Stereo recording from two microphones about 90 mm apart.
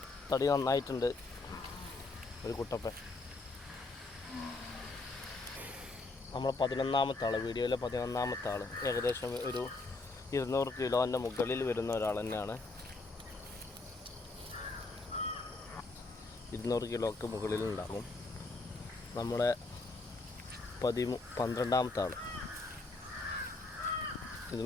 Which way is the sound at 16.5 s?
40° left (ahead or behind).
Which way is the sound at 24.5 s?
50° left (ahead or behind).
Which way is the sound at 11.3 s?
25° left (ahead or behind).